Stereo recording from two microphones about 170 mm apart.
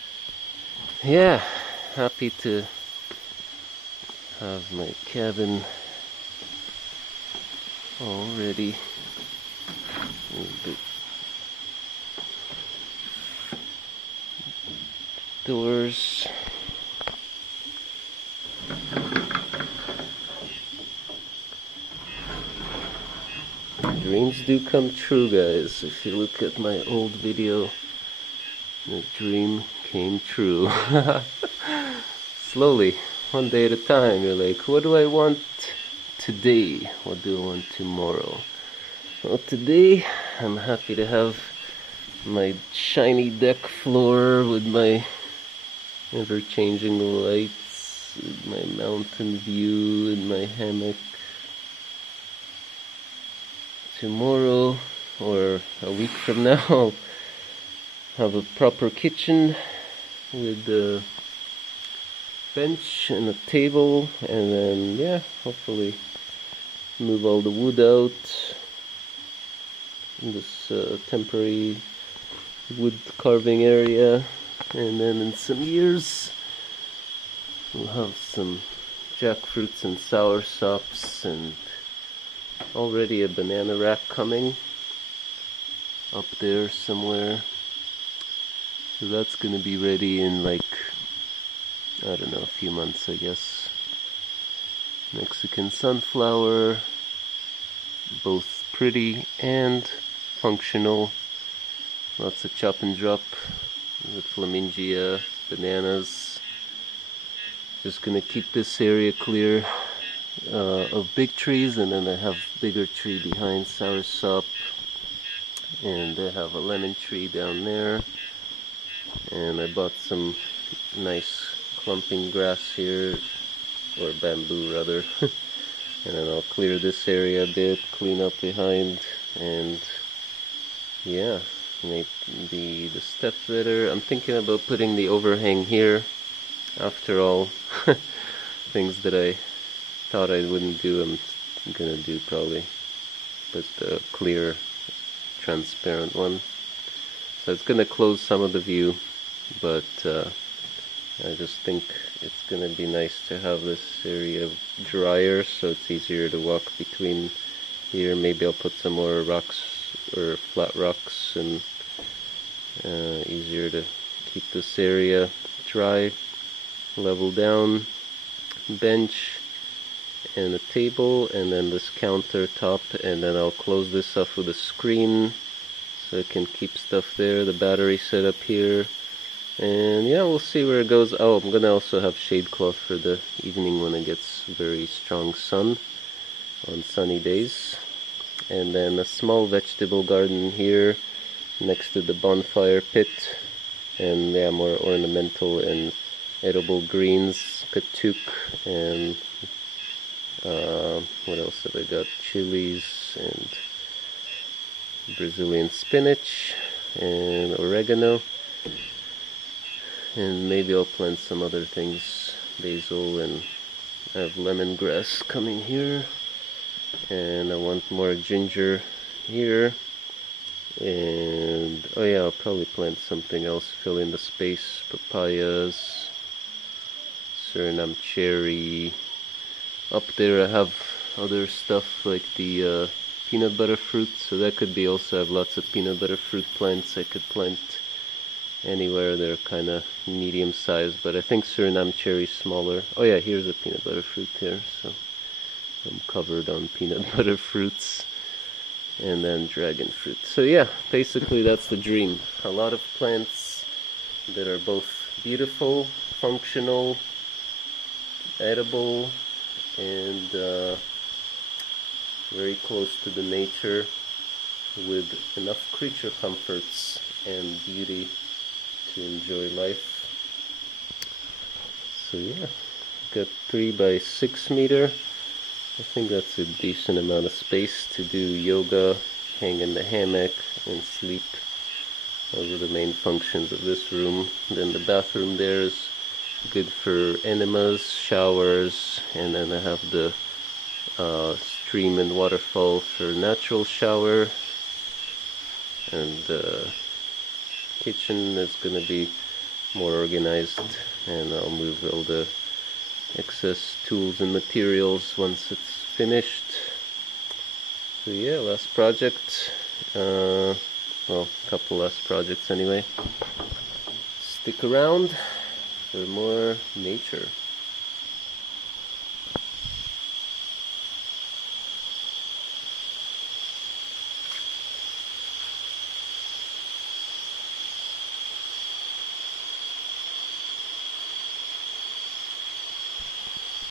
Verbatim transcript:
Yeah, happy to have my cabin all ready. A little bit doors. Dreams do come true, guys. If you look at my old video, the dream came true. Slowly, one day at a time, you're like, what do I want today? What do I want tomorrow? Well, today I'm happy to have my shiny deck floor with my ever-changing lights, with my mountain view and my hammock. Tomorrow, or a week from now, I'll have a proper kitchen with a bench and a table, and then, yeah, hopefully move all the wood out in this uh, temporary wood carving area, and then in some years we'll have some jackfruits and soursops, and already a banana rack coming up there somewhere. So that's gonna be ready in like, I don't know, a few months, I guess. Mexican sunflower, both pretty and functional. Lots of chop and drop with flamingia, bananas. Just gonna keep this area clear uh, of big trees, and then I have bigger tree behind, soursop, and I have a lemon tree down there. And I bought some nice clumping grass here, or bamboo rather. And then I'll clear this area a bit, clean up behind, and yeah, make the, the steps better. I'm thinking about putting the overhang here. After all, things that I thought I wouldn't do, I'm gonna do probably. Put the clear, transparent one. So it's gonna close some of the view, but uh, I just think it's gonna be nice to have this area drier, so it's easier to walk between here. Maybe I'll put some more rocks or flat rocks, and uh, easier to keep this area dry. Level down, bench and a table, and then this countertop, and then I'll close this off with a screen so I can keep stuff there. The battery set up here, and yeah, we'll see where it goes. Oh, I'm gonna also have shade cloth for the evening when it gets very strong sun. on sunny days. And then a small vegetable garden here next to the bonfire pit, and yeah, more ornamental and edible greens, katuk, and uh, what else have I got? Chilies and Brazilian spinach and oregano, and maybe I'll plant some other things, basil, and I have lemongrass coming here, and I want more ginger here, and oh yeah, I'll probably plant something else, fill in the space, papayas, Suriname cherry. Up there I have other stuff like the uh, peanut butter fruit, so that could be also, I have lots of peanut butter fruit plants I could plant anywhere. They're kind of medium sized, but I think Suriname cherry is smaller. Oh yeah, here's a peanut butter fruit here, so I'm covered on peanut butter fruits. And then dragon fruit. So yeah, basically that's the dream. A lot of plants that are both beautiful, functional, edible, and uh, very close to the nature, with enough creature comforts and beauty to enjoy life. So yeah, got three by six meter. I think that's a decent amount of space to do yoga, hang in the hammock, and sleep. Those are the main functions of this room. Then the bathroom there is good for enemas, showers, and then I have the uh, stream and waterfall for natural shower. And the kitchen is going to be more organized, and I'll move all the excess tools and materials once it's finished. So yeah, last project, uh, well, a couple last projects anyway. Stick around for more nature.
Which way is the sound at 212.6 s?
25° right (ahead or behind).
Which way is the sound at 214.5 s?
10° right (ahead or behind).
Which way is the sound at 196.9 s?
10° right (ahead or behind).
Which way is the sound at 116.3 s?
10° right (ahead or behind).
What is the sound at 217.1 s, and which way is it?
Speech, 10° right (ahead or behind).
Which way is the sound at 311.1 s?
5° right (ahead or behind).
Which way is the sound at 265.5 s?
25° left (ahead or behind).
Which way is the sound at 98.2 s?
5° right (ahead or behind).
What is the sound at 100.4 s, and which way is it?
Speech, 5° right (ahead or behind).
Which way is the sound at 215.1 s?
5° right (ahead or behind).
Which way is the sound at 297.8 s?
5° right (ahead or behind).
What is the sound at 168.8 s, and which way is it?
Speech, 10° right (ahead or behind).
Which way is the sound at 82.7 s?
20° left (ahead or behind).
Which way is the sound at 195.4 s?
25° right (ahead or behind).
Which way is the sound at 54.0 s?
5° right (ahead or behind).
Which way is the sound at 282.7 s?
15° left (ahead or behind).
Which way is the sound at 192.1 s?
20° right (ahead or behind).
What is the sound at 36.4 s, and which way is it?
Speech, 25° left (ahead or behind).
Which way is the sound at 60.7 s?
10° right (ahead or behind).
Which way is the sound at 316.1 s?
15° left (ahead or behind).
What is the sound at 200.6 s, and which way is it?
Speech, 25° right (ahead or behind).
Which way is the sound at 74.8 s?
Centre (ahead or behind).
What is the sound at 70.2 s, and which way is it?
Speech, 5° right (ahead or behind).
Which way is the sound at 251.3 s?
50° left (ahead or behind).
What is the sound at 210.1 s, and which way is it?
Speech, 10° right (ahead or behind).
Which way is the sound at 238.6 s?
10° right (ahead or behind).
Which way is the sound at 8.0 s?
15° right (ahead or behind).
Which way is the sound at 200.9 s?
10° right (ahead or behind).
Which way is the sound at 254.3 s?
15° left (ahead or behind).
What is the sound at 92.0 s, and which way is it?
Cricket, 10° right (ahead or behind).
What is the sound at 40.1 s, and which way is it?
Speech, 5° right (ahead or behind).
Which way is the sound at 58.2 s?
10° right (ahead or behind).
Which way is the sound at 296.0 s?
5° right (ahead or behind).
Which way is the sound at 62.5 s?
10° right (ahead or behind).